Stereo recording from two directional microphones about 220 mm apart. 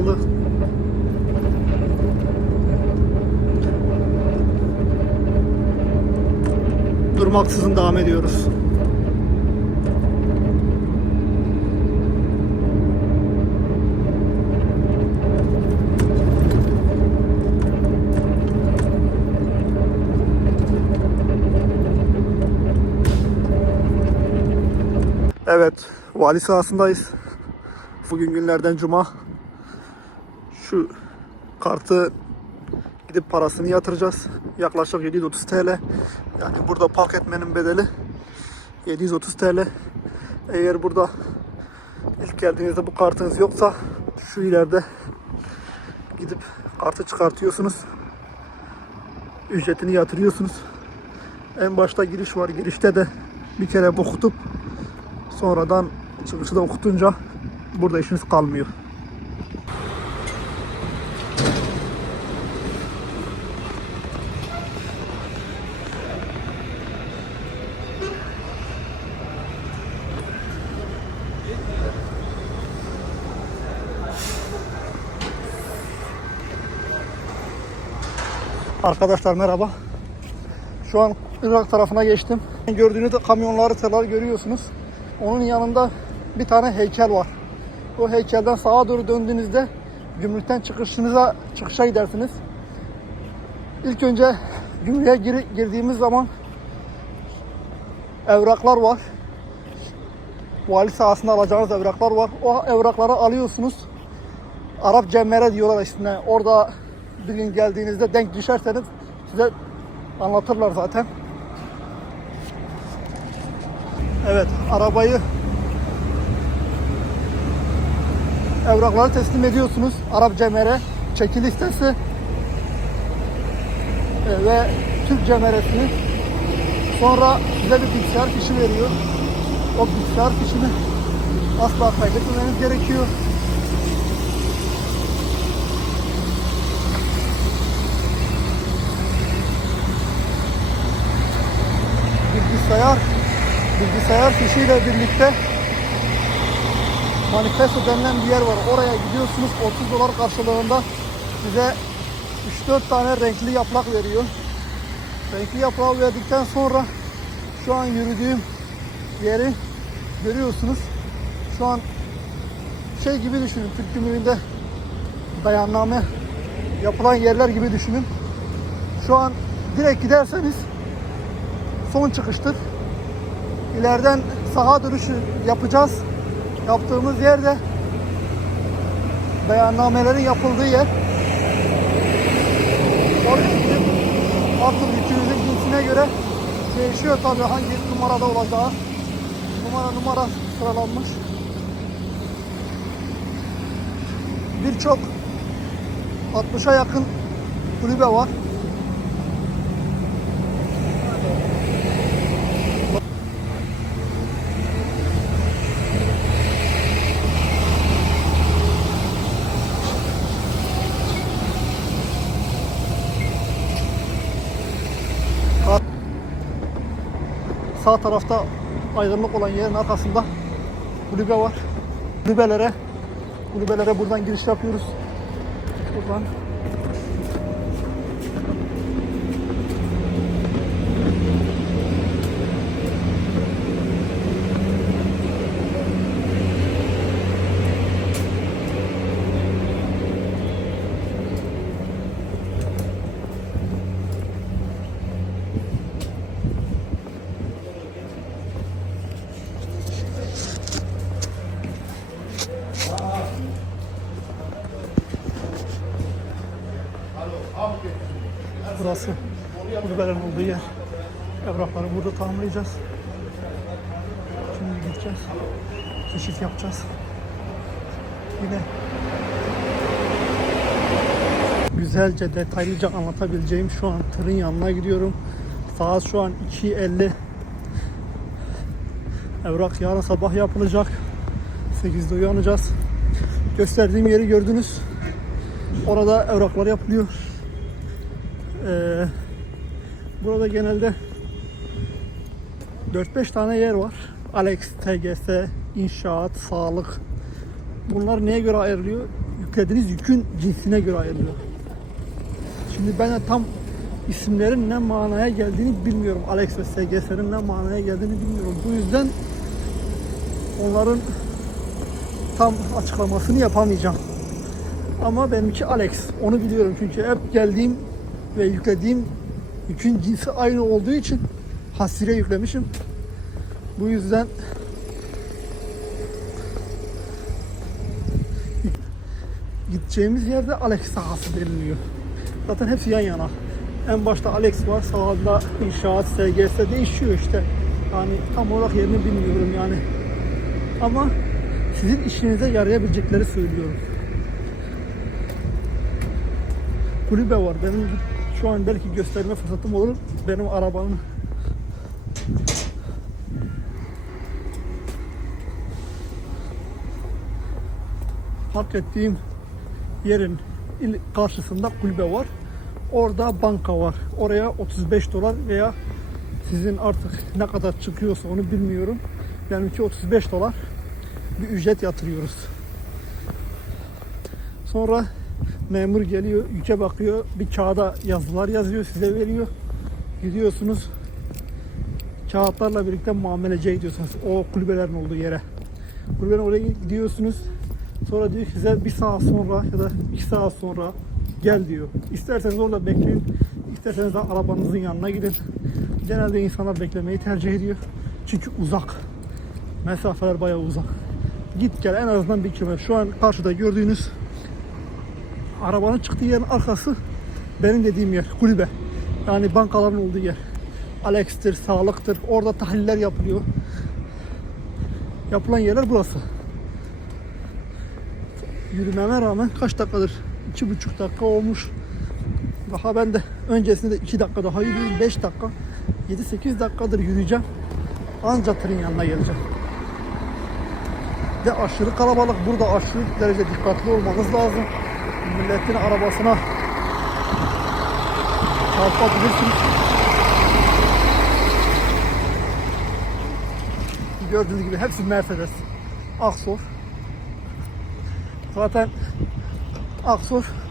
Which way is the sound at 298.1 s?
10° right (ahead or behind).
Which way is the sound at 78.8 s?
10° right (ahead or behind).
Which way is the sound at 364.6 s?
30° right (ahead or behind).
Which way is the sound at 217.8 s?
5° right (ahead or behind).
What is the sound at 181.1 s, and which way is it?
Vehicle, 45° right (ahead or behind).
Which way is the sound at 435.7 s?
Centre (ahead or behind).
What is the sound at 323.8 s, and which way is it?
Speech, 5° right (ahead or behind).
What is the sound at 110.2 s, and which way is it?
Speech, 25° right (ahead or behind).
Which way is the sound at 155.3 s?
15° right (ahead or behind).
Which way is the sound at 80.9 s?
20° right (ahead or behind).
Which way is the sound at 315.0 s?
10° right (ahead or behind).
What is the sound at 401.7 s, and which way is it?
Speech, 5° right (ahead or behind).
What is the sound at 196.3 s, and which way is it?
Speech, 15° right (ahead or behind).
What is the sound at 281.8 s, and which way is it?
Speech, 5° right (ahead or behind).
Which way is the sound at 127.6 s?
40° right (ahead or behind).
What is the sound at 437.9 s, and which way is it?
Vehicle, 30° right (ahead or behind).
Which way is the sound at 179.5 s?
15° right (ahead or behind).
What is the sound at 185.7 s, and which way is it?
Speech, 15° right (ahead or behind).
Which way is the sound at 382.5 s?
10° right (ahead or behind).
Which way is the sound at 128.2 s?
20° right (ahead or behind).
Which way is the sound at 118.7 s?
20° right (ahead or behind).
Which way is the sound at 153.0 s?
15° right (ahead or behind).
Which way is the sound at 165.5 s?
20° right (ahead or behind).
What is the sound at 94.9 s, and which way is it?
Speech, 20° right (ahead or behind).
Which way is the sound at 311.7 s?
Centre (ahead or behind).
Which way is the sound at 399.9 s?
10° right (ahead or behind).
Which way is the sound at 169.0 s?
20° right (ahead or behind).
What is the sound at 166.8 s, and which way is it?
Speech, 15° right (ahead or behind).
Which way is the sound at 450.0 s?
20° right (ahead or behind).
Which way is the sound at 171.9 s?
15° right (ahead or behind).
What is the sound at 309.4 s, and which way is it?
Vehicle, 15° left (ahead or behind).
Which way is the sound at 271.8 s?
5° right (ahead or behind).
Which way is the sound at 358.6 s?
10° right (ahead or behind).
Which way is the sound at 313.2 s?
10° right (ahead or behind).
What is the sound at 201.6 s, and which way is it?
Vehicle, 45° right (ahead or behind).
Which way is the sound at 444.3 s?
5° right (ahead or behind).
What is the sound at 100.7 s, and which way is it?
Speech, 15° right (ahead or behind).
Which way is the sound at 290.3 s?
10° right (ahead or behind).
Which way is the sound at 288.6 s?
10° right (ahead or behind).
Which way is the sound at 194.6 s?
15° right (ahead or behind).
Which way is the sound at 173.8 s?
15° right (ahead or behind).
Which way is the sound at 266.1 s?
15° right (ahead or behind).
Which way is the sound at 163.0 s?
20° right (ahead or behind).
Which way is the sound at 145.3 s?
40° right (ahead or behind).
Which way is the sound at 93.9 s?
20° right (ahead or behind).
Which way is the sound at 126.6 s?
40° right (ahead or behind).